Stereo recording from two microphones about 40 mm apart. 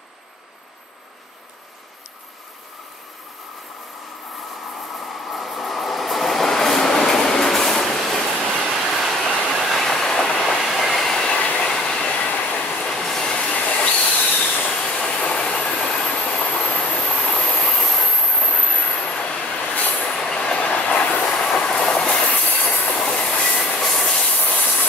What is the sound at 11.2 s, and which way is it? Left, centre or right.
Train, left.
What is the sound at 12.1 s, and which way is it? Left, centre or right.
Train, left.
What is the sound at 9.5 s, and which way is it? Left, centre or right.
Train, centre.